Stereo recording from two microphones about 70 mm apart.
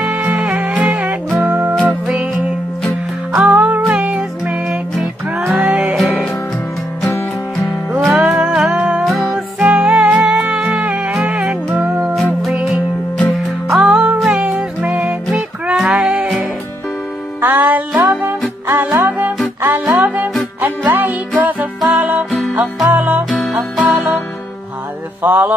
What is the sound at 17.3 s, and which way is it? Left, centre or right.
Music, right.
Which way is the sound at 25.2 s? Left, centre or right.
Right.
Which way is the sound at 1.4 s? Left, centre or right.
Right.